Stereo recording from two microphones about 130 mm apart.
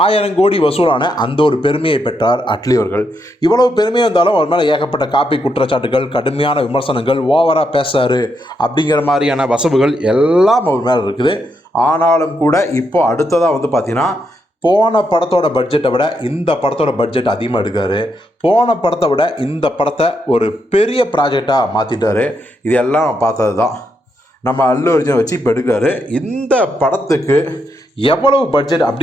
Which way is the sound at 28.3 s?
35° left (ahead or behind).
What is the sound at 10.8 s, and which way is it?
A man's voice, 35° left (ahead or behind).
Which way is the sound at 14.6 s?
40° left (ahead or behind).